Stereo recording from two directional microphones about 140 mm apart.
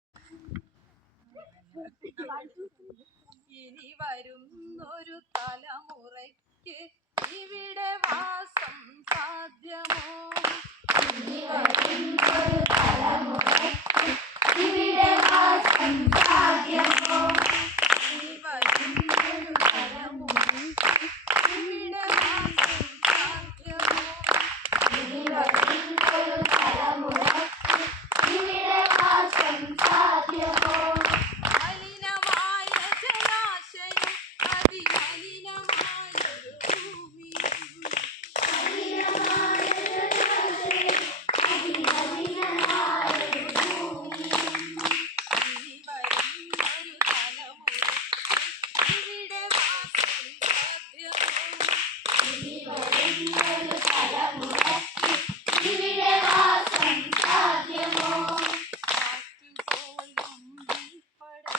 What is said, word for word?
ഇനി വരുന്നൊരു തലമുറയ്ക്ക് ഇവിടെ വാസം സാധ്യമോ? ഇനി വരുന്നൊരു തലമുറയ്ക്ക് ഇവിടെ വാസം സാധ്യമോ? ഇനി വരുന്നൊരു തലമുറയ്ക്ക് ഇവിടെ വാസം സാധ്യമോ? ഇനി വരുന്നൊരു തലമുറയ്ക്ക് ഇവിടെ വാസം സാധ്യമോ?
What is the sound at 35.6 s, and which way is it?
Clapping, 55° left (ahead or behind).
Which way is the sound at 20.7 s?
15° right (ahead or behind).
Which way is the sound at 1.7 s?
15° right (ahead or behind).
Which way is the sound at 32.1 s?
10° left (ahead or behind).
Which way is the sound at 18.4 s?
10° right (ahead or behind).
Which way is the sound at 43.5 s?
5° left (ahead or behind).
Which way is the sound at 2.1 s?
15° right (ahead or behind).